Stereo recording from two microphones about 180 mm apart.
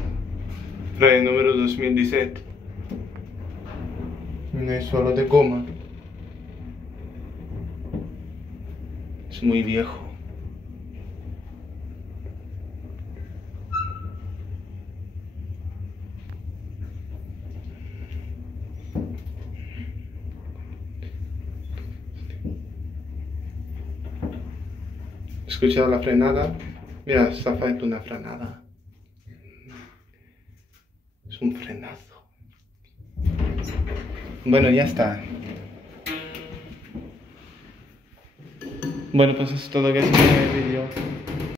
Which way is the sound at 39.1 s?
35° right (ahead or behind).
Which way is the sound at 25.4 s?
30° right (ahead or behind).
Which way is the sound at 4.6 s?
20° right (ahead or behind).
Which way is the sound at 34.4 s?
35° right (ahead or behind).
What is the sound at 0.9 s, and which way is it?
A man's voice, 15° right (ahead or behind).